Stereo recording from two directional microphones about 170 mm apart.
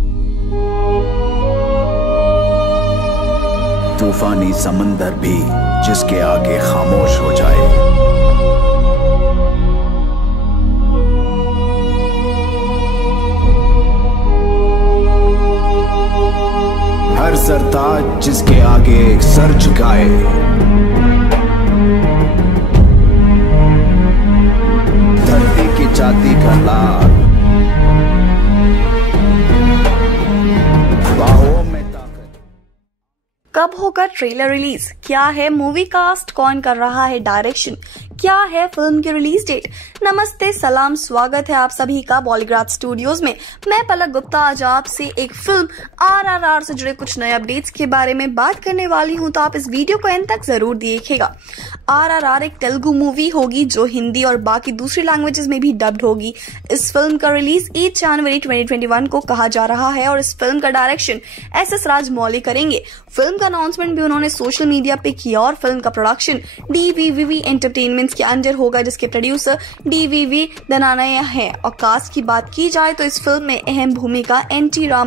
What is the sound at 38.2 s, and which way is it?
A woman's voice, 10° right (ahead or behind).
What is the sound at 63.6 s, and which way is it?
A woman's voice, 10° right (ahead or behind).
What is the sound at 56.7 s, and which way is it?
A woman's voice, 15° right (ahead or behind).